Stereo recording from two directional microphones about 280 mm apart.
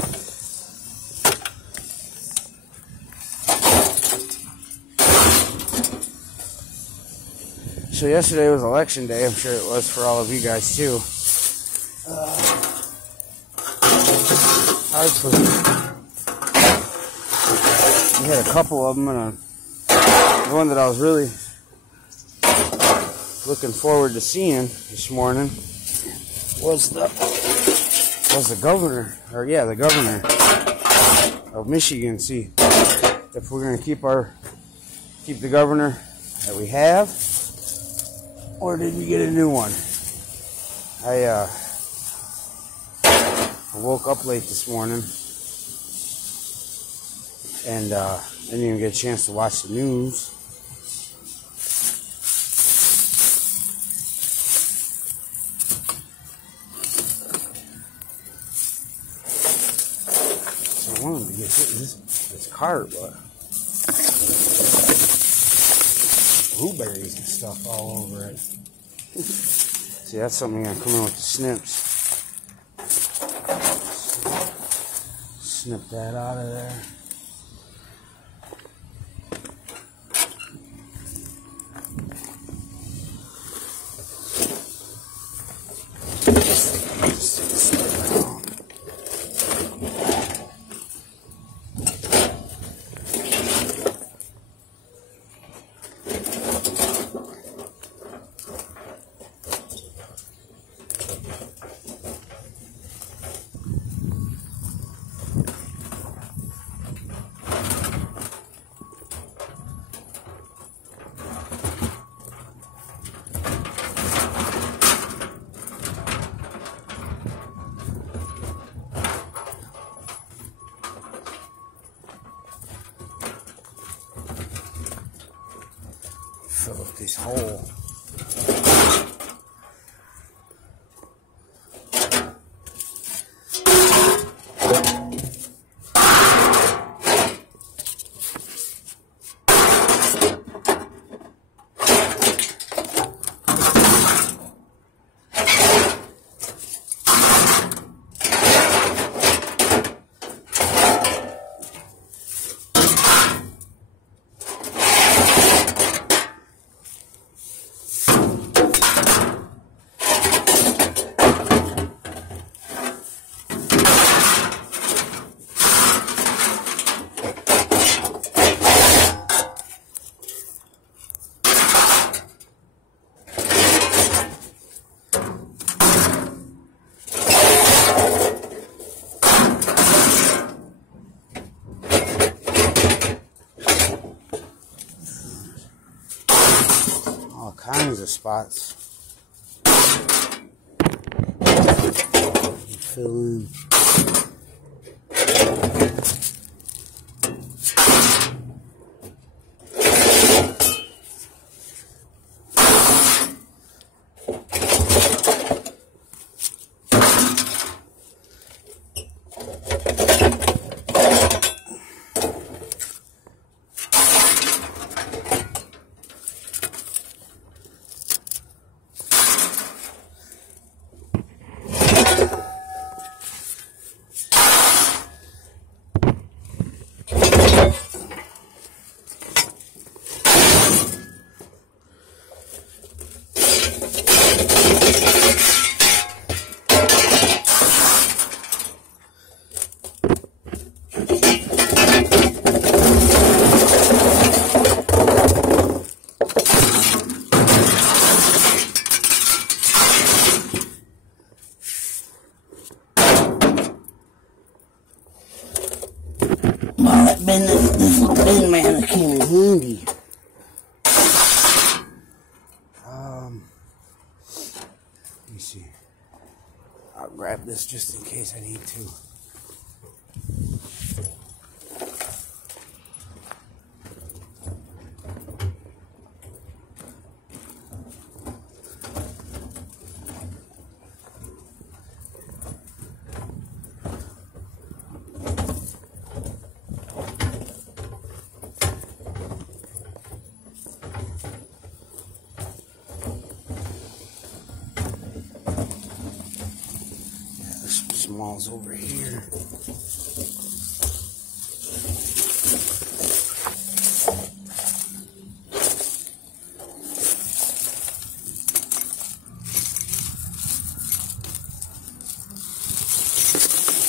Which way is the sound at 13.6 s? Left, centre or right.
Left.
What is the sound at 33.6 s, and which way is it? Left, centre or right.
Speech, centre.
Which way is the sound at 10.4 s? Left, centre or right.
Centre.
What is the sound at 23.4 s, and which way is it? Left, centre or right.
Speech, centre.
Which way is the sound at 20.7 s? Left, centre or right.
Centre.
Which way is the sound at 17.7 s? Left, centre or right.
Left.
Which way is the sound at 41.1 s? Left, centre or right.
Centre.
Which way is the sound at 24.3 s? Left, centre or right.
Centre.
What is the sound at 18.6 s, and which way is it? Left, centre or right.
Speech, centre.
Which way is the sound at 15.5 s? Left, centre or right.
Left.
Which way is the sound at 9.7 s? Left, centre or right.
Centre.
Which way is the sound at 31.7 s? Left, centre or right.
Centre.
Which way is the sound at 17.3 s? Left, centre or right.
Left.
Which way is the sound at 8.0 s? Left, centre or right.
Centre.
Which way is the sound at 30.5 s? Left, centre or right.
Left.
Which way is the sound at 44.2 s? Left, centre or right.
Centre.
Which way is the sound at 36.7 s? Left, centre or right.
Centre.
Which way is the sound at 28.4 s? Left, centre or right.
Left.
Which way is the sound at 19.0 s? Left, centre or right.
Centre.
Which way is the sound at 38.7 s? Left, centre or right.
Centre.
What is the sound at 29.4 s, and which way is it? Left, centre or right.
Speech, centre.